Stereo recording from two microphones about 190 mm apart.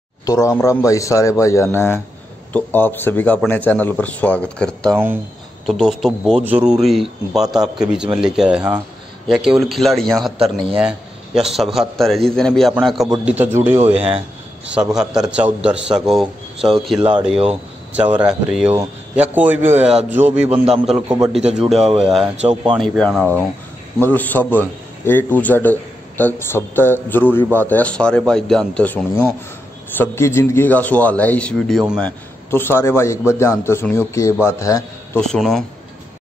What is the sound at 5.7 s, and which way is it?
A man's voice, centre (ahead or behind).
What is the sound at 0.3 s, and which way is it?
Speech, 15° left (ahead or behind).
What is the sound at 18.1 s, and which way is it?
A man's voice, 5° right (ahead or behind).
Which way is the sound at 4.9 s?
10° right (ahead or behind).